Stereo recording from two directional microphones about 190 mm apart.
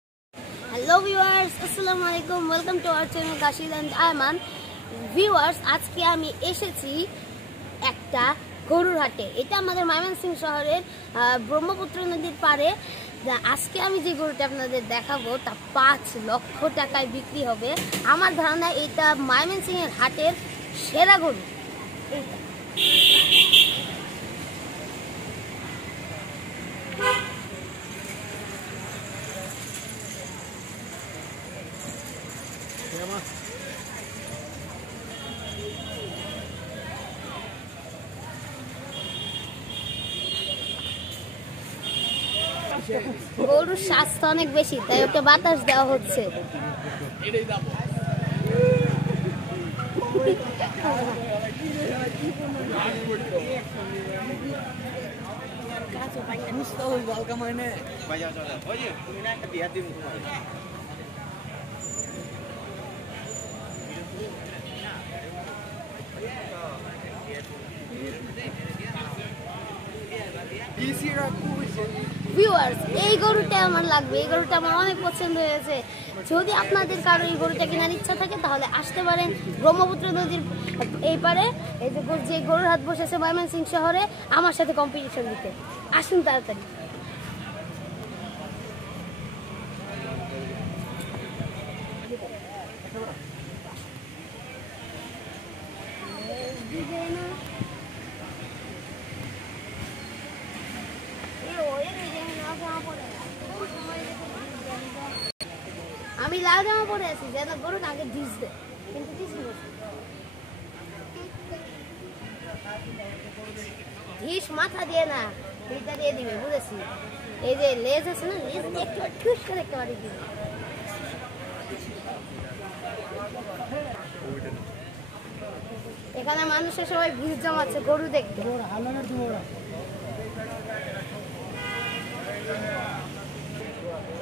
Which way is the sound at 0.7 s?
30° left (ahead or behind).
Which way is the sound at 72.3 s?
20° left (ahead or behind).